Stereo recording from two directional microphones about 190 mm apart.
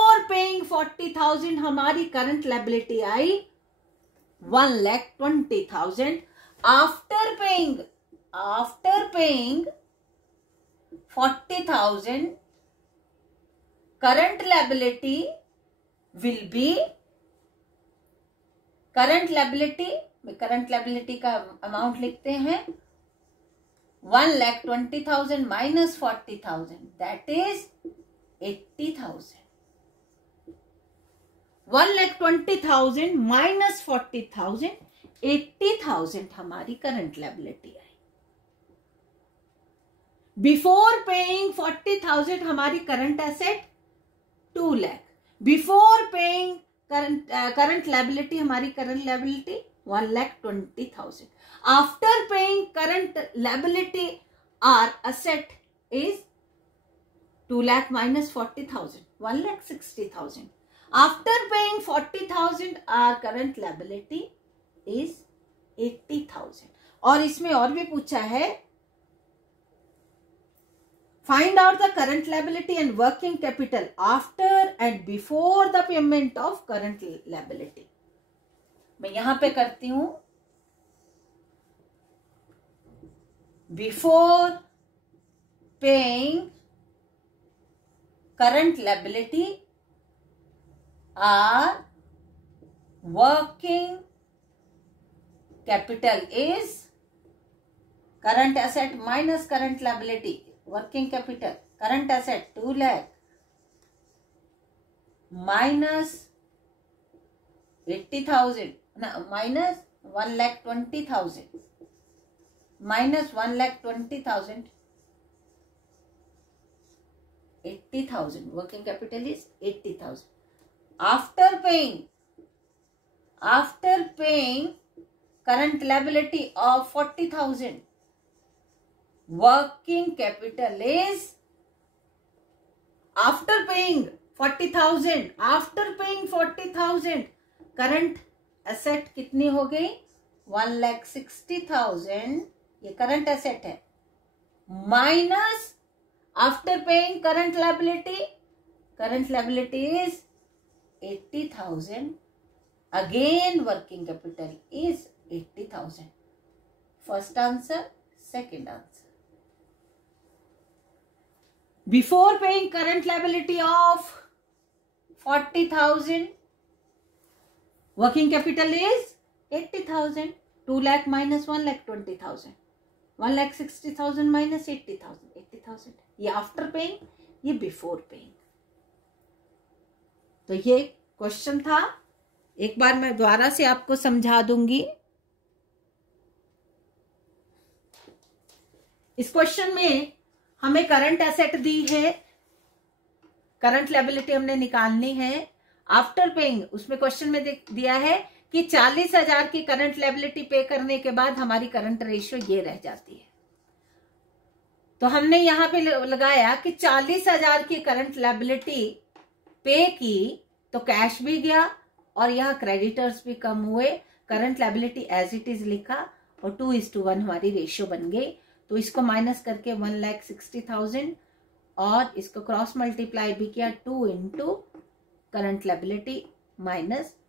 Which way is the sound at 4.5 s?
20° left (ahead or behind).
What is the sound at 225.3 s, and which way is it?
A woman's voice, 55° left (ahead or behind).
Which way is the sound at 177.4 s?
15° left (ahead or behind).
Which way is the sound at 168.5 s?
Centre (ahead or behind).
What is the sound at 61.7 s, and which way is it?
A woman's voice, 20° left (ahead or behind).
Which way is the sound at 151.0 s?
Centre (ahead or behind).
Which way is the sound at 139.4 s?
Centre (ahead or behind).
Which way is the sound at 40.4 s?
30° left (ahead or behind).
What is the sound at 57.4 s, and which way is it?
A woman's voice, 5° left (ahead or behind).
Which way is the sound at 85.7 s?
5° left (ahead or behind).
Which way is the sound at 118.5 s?
30° left (ahead or behind).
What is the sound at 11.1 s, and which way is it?
A woman's voice, 5° left (ahead or behind).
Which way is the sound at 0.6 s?
25° left (ahead or behind).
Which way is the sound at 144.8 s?
5° left (ahead or behind).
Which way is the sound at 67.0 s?
20° left (ahead or behind).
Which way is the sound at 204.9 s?
55° left (ahead or behind).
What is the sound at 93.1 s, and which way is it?
A woman's voice, centre (ahead or behind).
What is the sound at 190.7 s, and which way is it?
Speech, 45° left (ahead or behind).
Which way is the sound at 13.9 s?
5° left (ahead or behind).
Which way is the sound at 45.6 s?
20° left (ahead or behind).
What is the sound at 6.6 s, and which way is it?
A child's voice, 10° left (ahead or behind).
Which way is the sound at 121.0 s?
5° left (ahead or behind).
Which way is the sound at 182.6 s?
50° left (ahead or behind).